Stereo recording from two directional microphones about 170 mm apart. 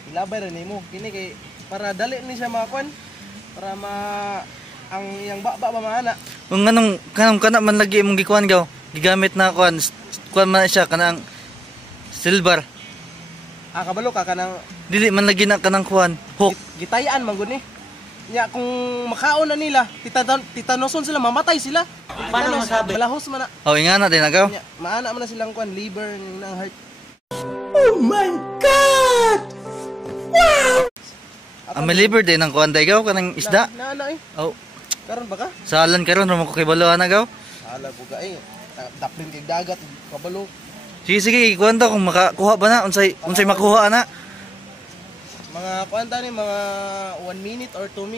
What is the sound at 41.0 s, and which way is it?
A man's voice, centre (ahead or behind).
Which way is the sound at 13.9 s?
5° right (ahead or behind).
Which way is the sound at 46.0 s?
Centre (ahead or behind).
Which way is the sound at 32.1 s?
5° right (ahead or behind).